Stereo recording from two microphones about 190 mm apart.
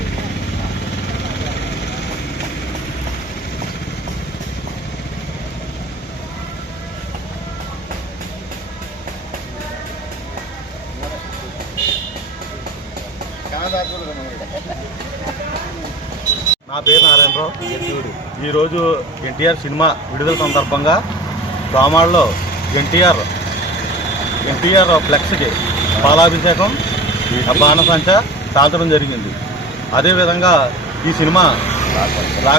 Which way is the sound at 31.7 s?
40° left (ahead or behind).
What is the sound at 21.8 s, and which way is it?
Speech, 20° left (ahead or behind).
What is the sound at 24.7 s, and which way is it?
Speech, 25° left (ahead or behind).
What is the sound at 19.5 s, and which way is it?
Speech, 25° left (ahead or behind).